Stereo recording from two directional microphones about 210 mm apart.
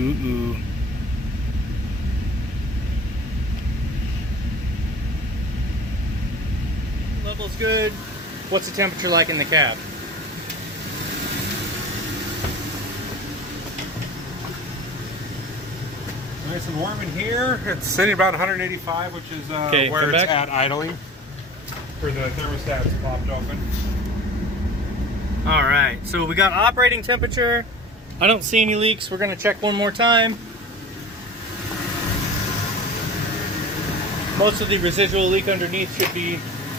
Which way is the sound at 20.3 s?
30° left (ahead or behind).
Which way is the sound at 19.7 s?
30° right (ahead or behind).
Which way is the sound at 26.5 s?
15° right (ahead or behind).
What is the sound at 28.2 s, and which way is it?
Speech, 35° right (ahead or behind).